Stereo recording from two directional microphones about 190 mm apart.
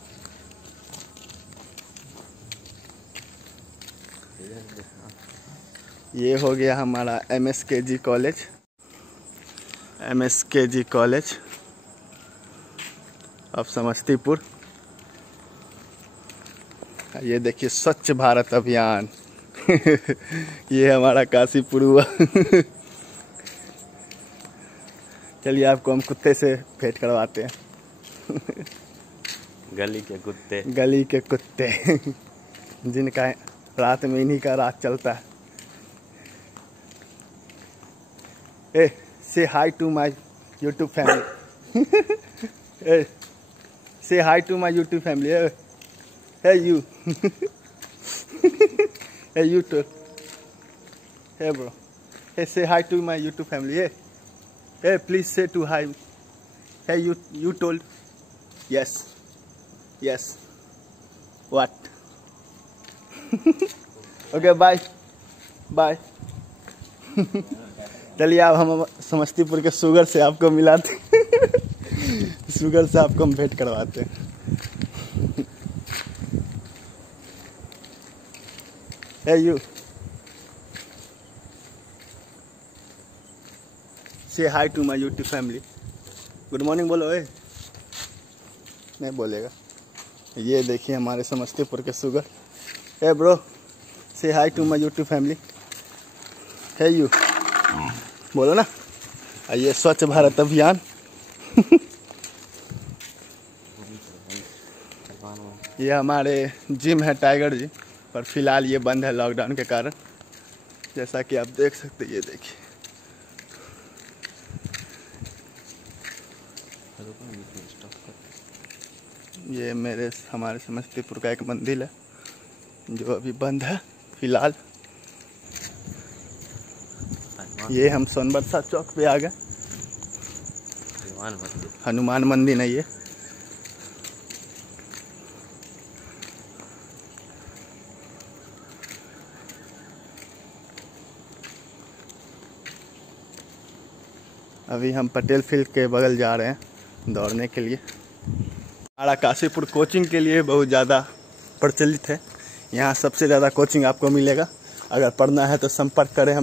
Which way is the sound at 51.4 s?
10° right (ahead or behind).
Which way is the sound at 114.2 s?
60° left (ahead or behind).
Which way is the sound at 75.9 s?
55° left (ahead or behind).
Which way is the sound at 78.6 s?
60° left (ahead or behind).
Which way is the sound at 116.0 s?
55° left (ahead or behind).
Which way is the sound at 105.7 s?
10° right (ahead or behind).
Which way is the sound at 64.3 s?
10° right (ahead or behind).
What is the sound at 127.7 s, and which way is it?
Cricket, 15° right (ahead or behind).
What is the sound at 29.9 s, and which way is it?
Speech, 55° left (ahead or behind).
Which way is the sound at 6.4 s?
5° right (ahead or behind).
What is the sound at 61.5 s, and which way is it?
Speech, 20° right (ahead or behind).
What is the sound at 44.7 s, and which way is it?
Speech, 10° right (ahead or behind).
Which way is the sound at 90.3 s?
20° right (ahead or behind).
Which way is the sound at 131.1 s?
Centre (ahead or behind).